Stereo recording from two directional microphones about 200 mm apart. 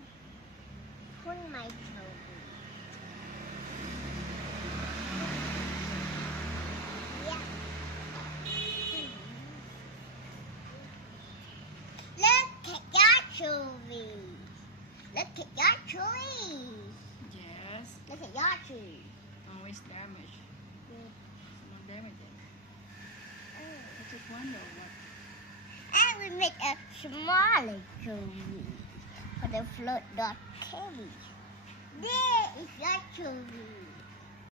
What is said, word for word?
One might know me. Yeah. Look at your trees. Look at your trees. Yes. Look at your trees. Always damaged. Yeah. Someone damaged it. Oh. I just wonder what. And we make a smaller tree for the float dot carry. There is your tree.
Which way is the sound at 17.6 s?
30° left (ahead or behind).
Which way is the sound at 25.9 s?
40° left (ahead or behind).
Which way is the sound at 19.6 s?
30° left (ahead or behind).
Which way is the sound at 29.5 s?
15° left (ahead or behind).